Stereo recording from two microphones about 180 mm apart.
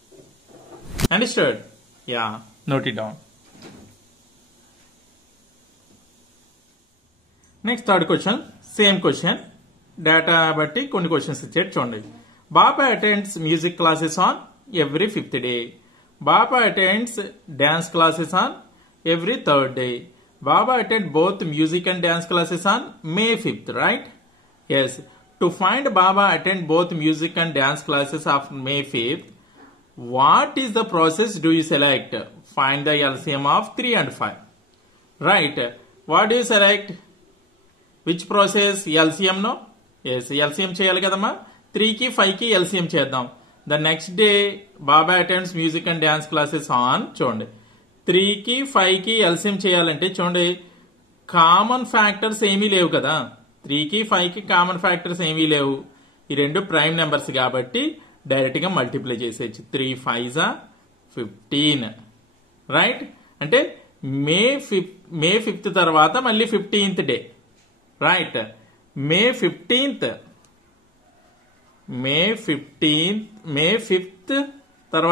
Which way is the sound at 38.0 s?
20° left (ahead or behind).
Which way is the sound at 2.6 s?
Centre (ahead or behind).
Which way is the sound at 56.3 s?
25° left (ahead or behind).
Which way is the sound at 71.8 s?
20° left (ahead or behind).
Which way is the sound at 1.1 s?
25° left (ahead or behind).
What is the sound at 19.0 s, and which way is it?
A man's voice, 20° left (ahead or behind).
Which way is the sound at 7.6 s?
20° left (ahead or behind).